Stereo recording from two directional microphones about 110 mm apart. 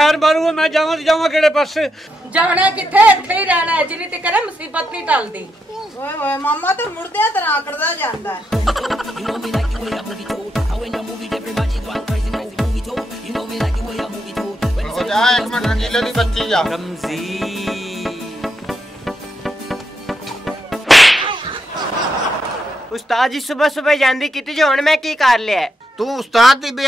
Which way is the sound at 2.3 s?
15° right (ahead or behind).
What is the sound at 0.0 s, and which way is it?
A man's voice, centre (ahead or behind).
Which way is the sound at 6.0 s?
20° left (ahead or behind).